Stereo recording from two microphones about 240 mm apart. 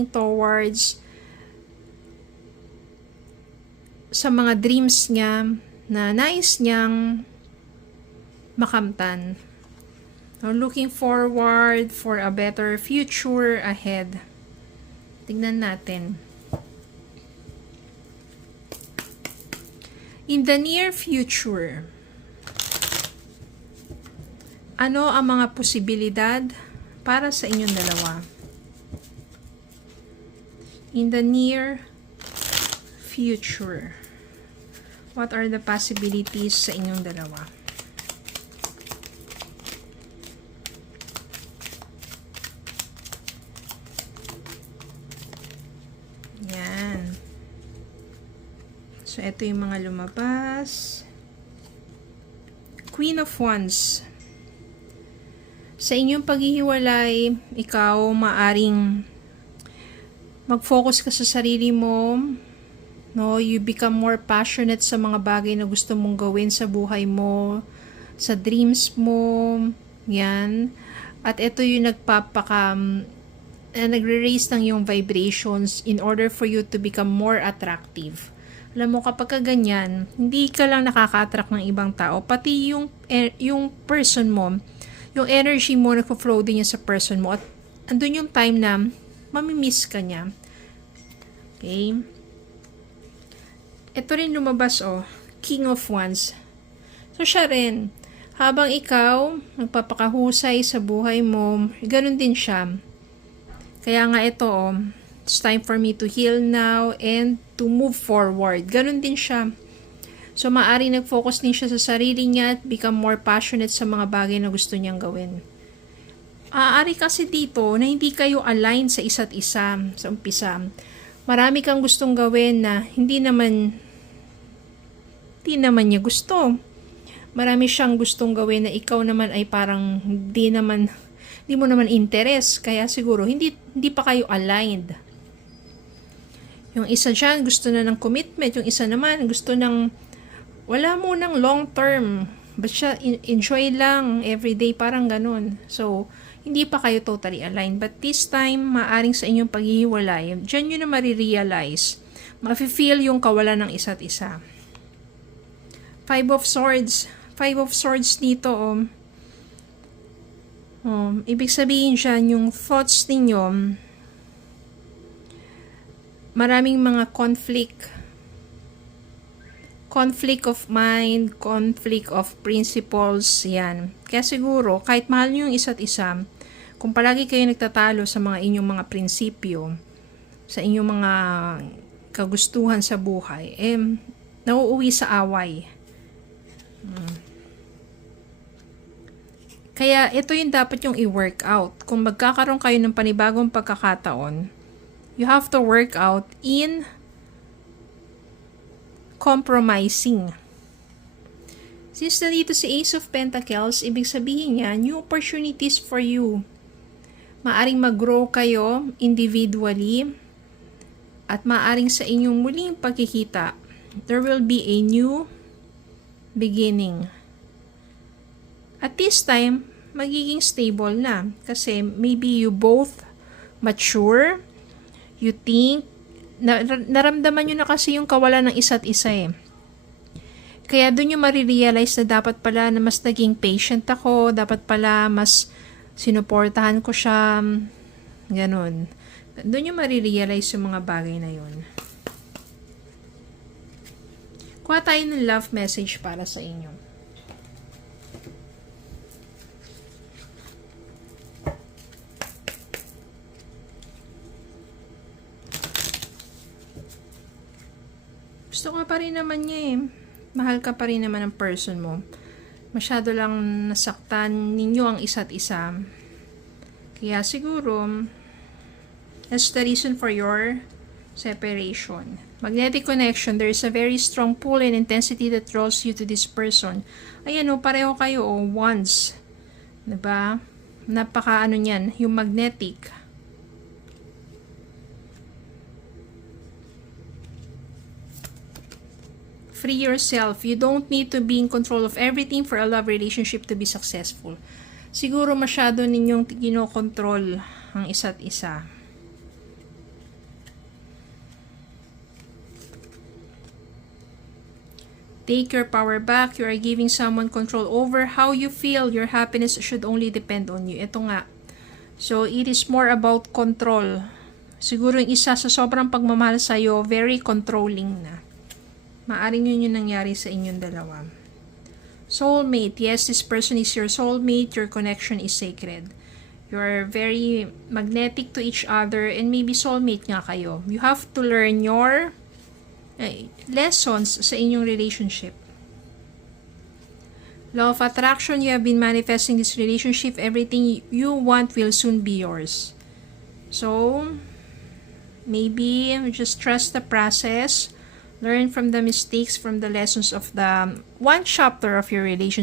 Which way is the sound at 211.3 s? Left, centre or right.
Right.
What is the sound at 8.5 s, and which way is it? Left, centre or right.
Speech, right.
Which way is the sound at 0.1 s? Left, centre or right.
Right.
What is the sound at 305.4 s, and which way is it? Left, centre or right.
A woman's voice, right.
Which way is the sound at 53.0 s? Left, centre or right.
Right.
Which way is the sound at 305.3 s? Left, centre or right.
Right.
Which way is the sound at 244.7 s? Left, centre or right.
Right.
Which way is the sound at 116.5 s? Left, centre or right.
Right.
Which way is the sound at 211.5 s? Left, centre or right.
Right.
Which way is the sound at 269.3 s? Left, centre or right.
Right.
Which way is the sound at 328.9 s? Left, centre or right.
Right.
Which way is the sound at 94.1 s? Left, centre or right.
Right.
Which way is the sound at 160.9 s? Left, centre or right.
Right.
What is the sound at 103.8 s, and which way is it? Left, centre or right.
A woman's voice, right.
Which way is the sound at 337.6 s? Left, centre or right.
Right.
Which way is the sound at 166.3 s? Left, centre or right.
Right.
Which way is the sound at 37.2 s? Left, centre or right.
Right.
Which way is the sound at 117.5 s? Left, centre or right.
Right.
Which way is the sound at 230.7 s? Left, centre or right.
Right.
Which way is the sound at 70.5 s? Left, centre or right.
Right.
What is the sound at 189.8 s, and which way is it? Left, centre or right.
Speech, right.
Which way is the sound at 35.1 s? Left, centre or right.
Right.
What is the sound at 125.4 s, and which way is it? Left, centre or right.
Speech, right.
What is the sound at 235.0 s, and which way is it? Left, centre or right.
A woman's voice, right.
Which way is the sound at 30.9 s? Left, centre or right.
Right.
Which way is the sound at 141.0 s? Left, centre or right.
Right.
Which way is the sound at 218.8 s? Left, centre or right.
Right.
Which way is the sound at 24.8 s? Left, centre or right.
Right.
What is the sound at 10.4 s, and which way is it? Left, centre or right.
Speech, right.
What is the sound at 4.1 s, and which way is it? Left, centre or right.
Speech, right.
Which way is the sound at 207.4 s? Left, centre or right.
Right.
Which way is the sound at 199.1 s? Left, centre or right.
Right.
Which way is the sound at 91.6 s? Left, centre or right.
Right.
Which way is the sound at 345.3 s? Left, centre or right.
Right.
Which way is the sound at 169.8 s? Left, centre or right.
Right.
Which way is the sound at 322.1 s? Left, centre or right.
Right.